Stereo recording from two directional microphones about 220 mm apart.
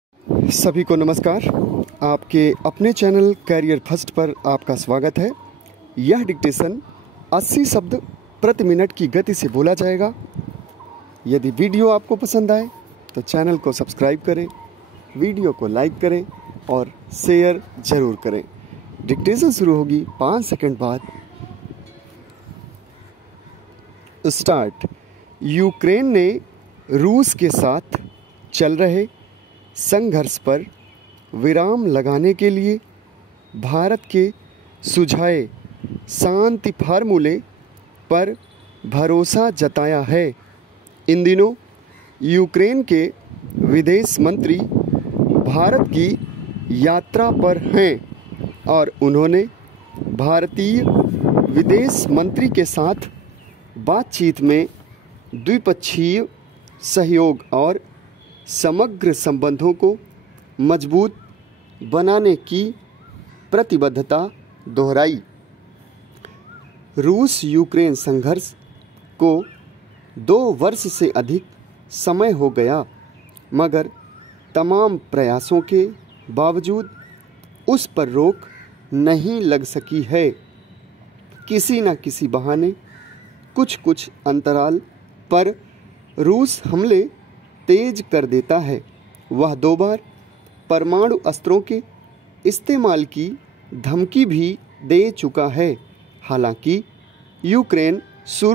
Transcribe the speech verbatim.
सभी को नमस्कार। आपके अपने चैनल कैरियर फर्स्ट पर आपका स्वागत है। यह डिक्टेशन अस्सी शब्द प्रति मिनट की गति से बोला जाएगा। यदि वीडियो आपको पसंद आए तो चैनल को सब्सक्राइब करें, वीडियो को लाइक करें और शेयर ज़रूर करें। डिक्टेशन शुरू होगी पाँच सेकंड बाद। स्टार्ट। यूक्रेन ने रूस के साथ चल रहे संघर्ष पर विराम लगाने के लिए भारत के सुझाए शांति फार्मूले पर भरोसा जताया है। इन दिनों यूक्रेन के विदेश मंत्री भारत की यात्रा पर हैं और उन्होंने भारतीय विदेश मंत्री के साथ बातचीत में द्विपक्षीय सहयोग और समग्र संबंधों को मजबूत बनाने की प्रतिबद्धता दोहराई। रूस यूक्रेन संघर्ष को दो वर्ष से अधिक समय हो गया, मगर तमाम प्रयासों के बावजूद उस पर रोक नहीं लग सकी है। किसी न किसी बहाने कुछ कुछ अंतराल पर रूस हमले तेज कर देता है। वह दो बार परमाणु अस्त्रों के इस्तेमाल की धमकी भी दे चुका है। हालांकि यूक्रेन शुरू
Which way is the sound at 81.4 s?
25° right (ahead or behind).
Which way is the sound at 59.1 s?
35° right (ahead or behind).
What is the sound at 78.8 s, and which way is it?
Speech, 15° right (ahead or behind).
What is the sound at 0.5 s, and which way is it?
Speech, 30° right (ahead or behind).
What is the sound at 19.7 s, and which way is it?
Speech, 30° right (ahead or behind).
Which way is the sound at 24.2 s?
30° right (ahead or behind).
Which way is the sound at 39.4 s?
35° right (ahead or behind).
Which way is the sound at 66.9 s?
30° right (ahead or behind).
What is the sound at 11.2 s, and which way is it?
Speech, 30° right (ahead or behind).